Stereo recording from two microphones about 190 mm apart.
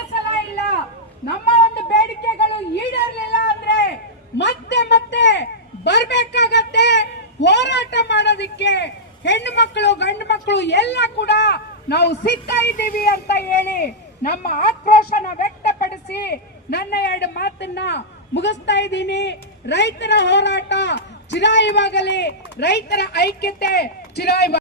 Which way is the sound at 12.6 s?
50° left (ahead or behind).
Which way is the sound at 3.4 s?
65° left (ahead or behind).